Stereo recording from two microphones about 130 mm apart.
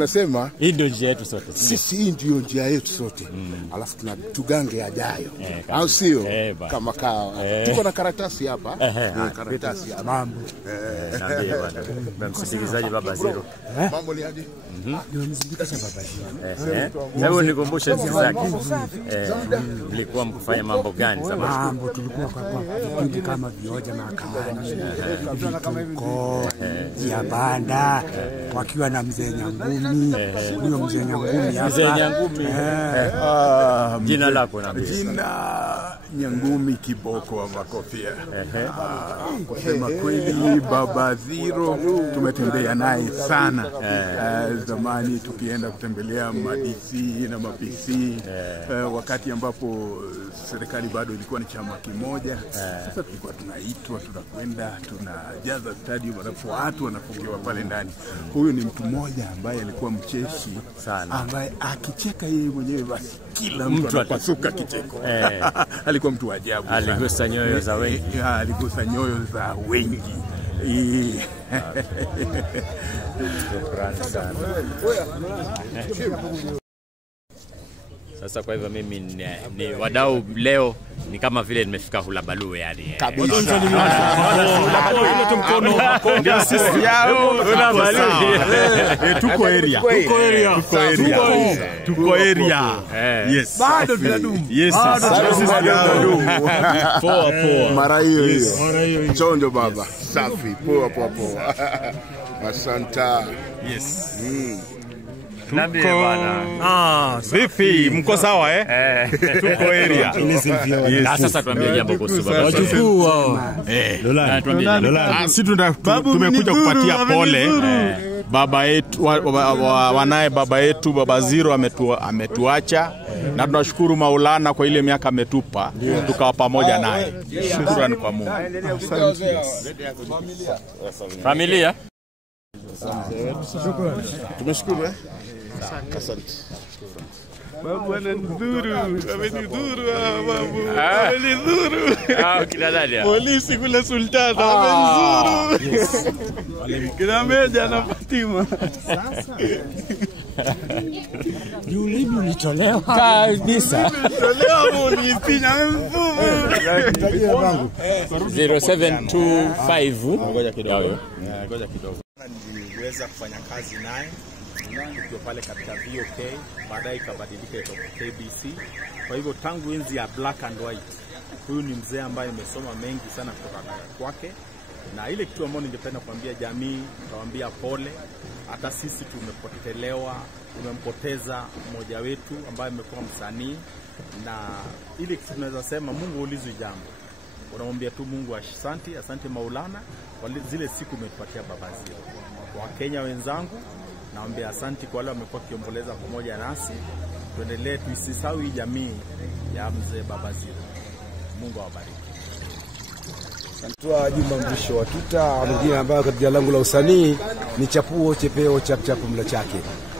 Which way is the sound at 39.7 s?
10° left (ahead or behind).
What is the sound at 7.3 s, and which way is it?
A man's voice, 40° left (ahead or behind).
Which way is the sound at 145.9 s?
25° right (ahead or behind).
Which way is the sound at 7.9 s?
15° left (ahead or behind).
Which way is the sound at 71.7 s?
25° left (ahead or behind).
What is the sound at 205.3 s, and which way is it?
Speech, centre (ahead or behind).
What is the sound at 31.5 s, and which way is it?
Speech, 35° left (ahead or behind).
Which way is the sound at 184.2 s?
20° left (ahead or behind).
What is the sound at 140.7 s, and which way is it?
Speech, 5° left (ahead or behind).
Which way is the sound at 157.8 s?
60° left (ahead or behind).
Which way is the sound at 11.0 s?
25° left (ahead or behind).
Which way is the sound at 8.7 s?
40° left (ahead or behind).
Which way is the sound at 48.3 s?
35° left (ahead or behind).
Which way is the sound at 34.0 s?
30° left (ahead or behind).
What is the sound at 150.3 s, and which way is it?
Speech, 30° left (ahead or behind).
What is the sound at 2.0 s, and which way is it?
Speech, 10° left (ahead or behind).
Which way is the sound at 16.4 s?
25° left (ahead or behind).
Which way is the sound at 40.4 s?
15° left (ahead or behind).